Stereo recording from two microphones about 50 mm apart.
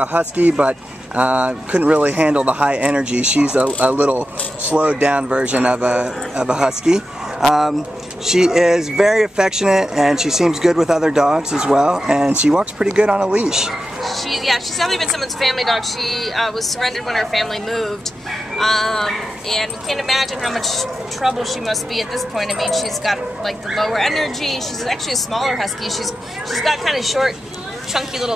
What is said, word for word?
A husky, but uh, couldn't really handle the high energy. She's a, a little slowed down version of a, of a husky. Um, she is very affectionate, and she seems good with other dogs as well, and she walks pretty good on a leash. She, yeah, she's definitely been someone's family dog. She uh, was surrendered when her family moved, um, and we can't imagine how much trouble she must be at this point. I mean, she's got like the lower energy. She's actually a smaller husky. She's she's got kind of short, chunky little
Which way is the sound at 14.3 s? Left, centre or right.
Centre.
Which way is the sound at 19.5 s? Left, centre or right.
Centre.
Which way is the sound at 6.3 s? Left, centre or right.
Centre.